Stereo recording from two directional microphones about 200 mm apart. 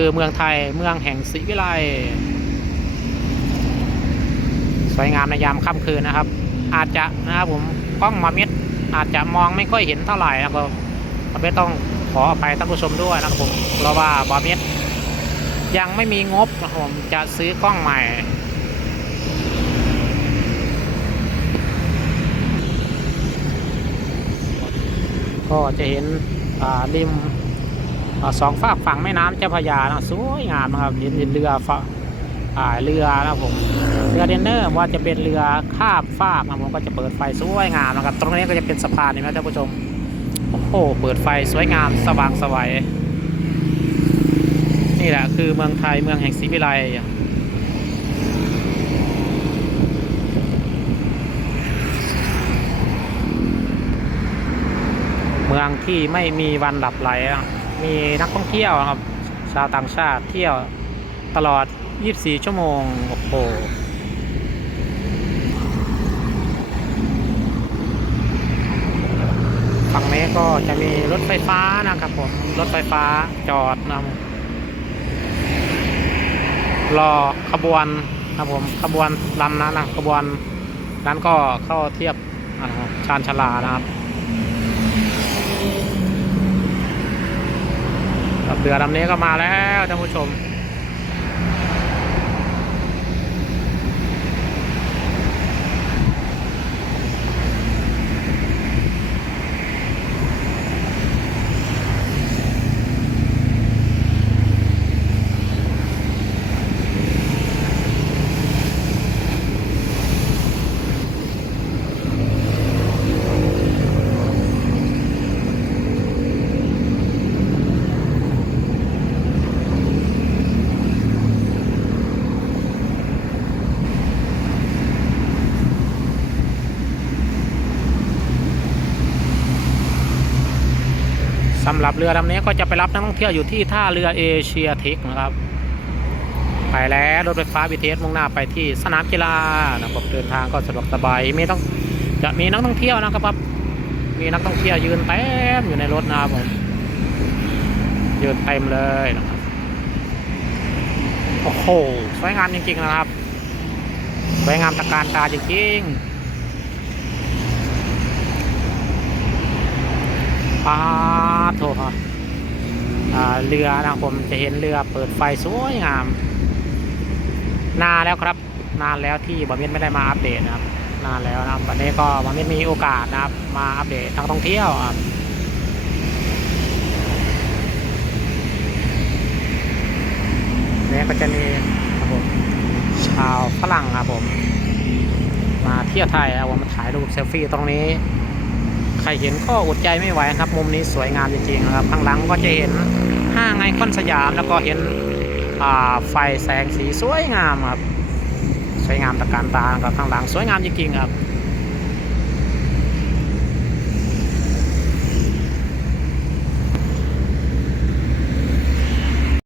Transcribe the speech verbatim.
คือเมืองไทยเมืองแห่งศรีวิไลสวยงามในยามค่ำคืนนะครับอาจจะนะครับผมกล้องมามิดอาจจะมองไม่ค่อยเห็นเท่าไหร่นะครับผมไม่ต้องขออภัยท่านผู้ชมด้วยนะครับผมเพราะว่าบอมิดยังไม่มีงบนะครับผมจะซื้อกล้องใหม่ก็จะเห็นริมสองฝากฝั่งแม่น้ำเจ้าพระยานะสวยงามนะครับเห็นเรือฝเรือนะผมเรือเดนเนอร์ว่าจะเป็นเรือข้ามฟากนะผมก็จะเปิดไฟสวยงามนะครับตรงนี้ก็จะเป็นสะพานเห็นไหมท่านผู้ชมโอ้โหเปิดไฟสวยงามสว่างสวยนี่แหละคือเมืองไทยเมืองแห่งศรีวิไลเมืองที่ไม่มีวันหลับไหลมีนักท่องเที่ยวครับชาวต่างชาติเที่ยวตลอดยี่สิบสี่ชั่วโมงโอ้โหฝั่งนี้ก็จะมีรถไฟฟ้านะครับผมรถไฟฟ้าจอดนะรอขบวนครับผมขบวนลำนั้นนะขบวนนั้นก็เข้าเทียบชานชาลานะครับเรือลำนี้ก็มาแล้วท่านผู้ชมสำหรับเรือลำนี้ก็จะไปรับนักท่องเที่ยวอยู่ที่ท่าเรือเอเชียเทคนะครับไปแล้วรถไฟฟ้าบี ที เอสมุ่งหน้าไปที่สนามกีฬานะครับเดินทางก็สะดวกสบายไม่ต้องจะมีนักท่องเที่ยวนะครับมีนักท่องเที่ยวยืนเต็มอยู่ในรถนะครับผมยืนเต็มเลยนะครับโอ้โหสวยงามจริงๆนะครับสวยงามตะการตาจริงๆป้าโถครับเรือนะครับผมจะเห็นเรือเปิดไฟสวยงามนานแล้วครับนานแล้วที่บอมิดไม่ได้มาอัปเดตนะครับนานแล้วนะครับวันนี้ก็บอมิดมีโอกาสนะครับมาอัปเดตทางท่องเที่ยวนี่ก็จะมีครับผมชาวฝรั่งครับผมมาเที่ยวไทยครับผมมาถ่ายรูปเซลฟี่ตรงนี้ใครเห็นก็อดใจไม่ไหวครับมุมนี้สวยงามจริงๆนะครับข้างหลังก็จะเห็นห้างไอคอนสยามแล้วก็เห็นไฟแสงสีสวยงามครับสวยงามตะการตาครับข้างหลังสวยงามจริงๆครับ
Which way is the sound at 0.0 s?
Centre (ahead or behind).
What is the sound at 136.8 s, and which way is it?
Speech, centre (ahead or behind).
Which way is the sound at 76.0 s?
40° right (ahead or behind).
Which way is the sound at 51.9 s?
45° right (ahead or behind).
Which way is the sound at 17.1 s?
10° right (ahead or behind).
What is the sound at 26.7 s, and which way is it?
Speech, 15° right (ahead or behind).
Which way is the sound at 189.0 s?
20° left (ahead or behind).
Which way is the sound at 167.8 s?
10° left (ahead or behind).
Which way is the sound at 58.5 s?
5° right (ahead or behind).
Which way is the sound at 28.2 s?
5° right (ahead or behind).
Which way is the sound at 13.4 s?
35° left (ahead or behind).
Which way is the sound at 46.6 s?
5° right (ahead or behind).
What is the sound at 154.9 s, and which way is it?
Speech, 5° right (ahead or behind).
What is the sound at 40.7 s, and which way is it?
Speech, 5° right (ahead or behind).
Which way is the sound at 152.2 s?
Centre (ahead or behind).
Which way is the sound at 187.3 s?
15° left (ahead or behind).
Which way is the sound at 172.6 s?
5° right (ahead or behind).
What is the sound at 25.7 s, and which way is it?
Speech, 5° right (ahead or behind).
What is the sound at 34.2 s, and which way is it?
Speech, 10° right (ahead or behind).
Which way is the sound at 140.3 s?
5° right (ahead or behind).